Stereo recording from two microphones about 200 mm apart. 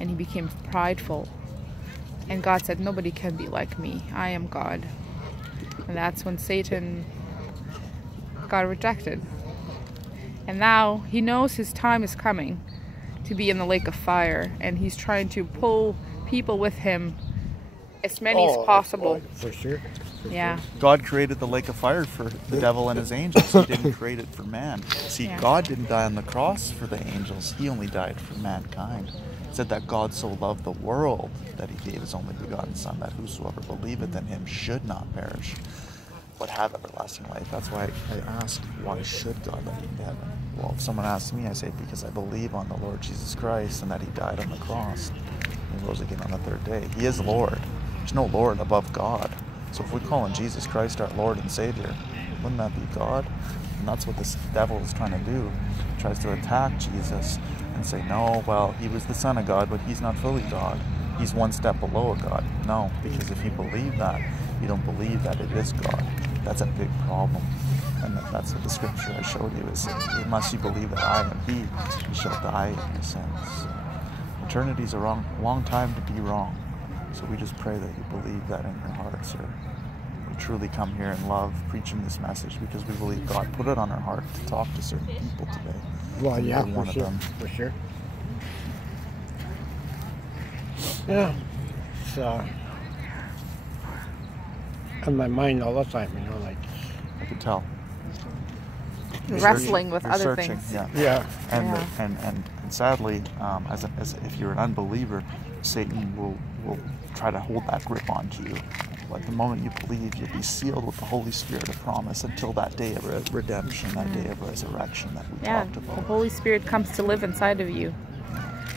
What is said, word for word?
and he became prideful. And God said, nobody can be like me. I am God. And that's when Satan got rejected. And now he knows his time is coming to be in the lake of fire, and he's trying to pull people with him, as many oh, as possible. Oh, for sure. For yeah. Sure. God created the lake of fire for the devil and his angels. He didn't create it for man. See, yeah. God didn't die on the cross for the angels. He only died for mankind. It said that God so loved the world that he gave his only begotten Son, that whosoever believeth in him should not perish, but have everlasting life. That's why I asked, why should God let me into heaven? Well, if someone asks me, I say, because I believe on the Lord Jesus Christ and that he died on the cross and rose again on the third day. He is Lord. There's no Lord above God. So if we call on Jesus Christ our Lord and Savior, wouldn't that be God? And that's what this devil is trying to do. He tries to attack Jesus and say, no, well, he was the Son of God, but he's not fully God. He's one step below God. No, because if you believe that, you don't believe that it is God. That's a big problem. And that's what the scripture I showed you is, unless you believe that I am he, you shall die in your sins. Eternity's a wrong, long time to be wrong. So we just pray that you believe that in your hearts, or we truly come here and love preaching this message, because we believe God put it on our heart to talk to certain people today. Well, yeah, for sure, them. for sure. Yeah, it's uh, on my mind all the time, you know, like. I could tell. You're wrestling with you're other searching, things. Yeah, yeah. And, yeah. The, and and and sadly, um, as, a, as if you're an unbeliever, Satan will will try to hold that grip onto you. But the moment you believe, you'll be sealed with the Holy Spirit of promise until that day of re redemption, that mm. day of resurrection that we yeah, talked about. The Holy Spirit comes to live inside of you.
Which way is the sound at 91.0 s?
5° left (ahead or behind).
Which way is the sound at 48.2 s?
Centre (ahead or behind).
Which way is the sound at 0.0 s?
Centre (ahead or behind).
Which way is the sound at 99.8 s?
15° left (ahead or behind).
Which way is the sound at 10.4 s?
Centre (ahead or behind).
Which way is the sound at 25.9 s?
15° right (ahead or behind).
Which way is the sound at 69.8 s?
5° left (ahead or behind).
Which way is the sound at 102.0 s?
15° right (ahead or behind).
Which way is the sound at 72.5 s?
10° right (ahead or behind).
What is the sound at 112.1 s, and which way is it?
Speech, 15° right (ahead or behind).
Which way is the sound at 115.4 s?
Centre (ahead or behind).